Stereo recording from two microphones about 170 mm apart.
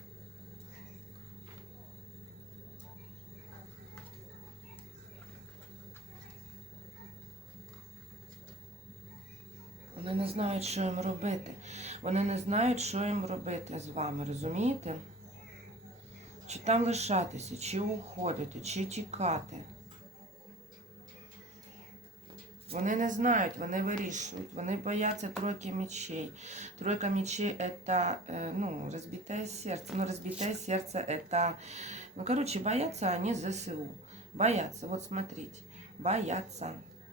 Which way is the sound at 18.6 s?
40° right (ahead or behind).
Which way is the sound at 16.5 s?
40° right (ahead or behind).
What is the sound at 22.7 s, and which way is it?
Speech, 50° right (ahead or behind).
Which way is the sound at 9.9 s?
30° right (ahead or behind).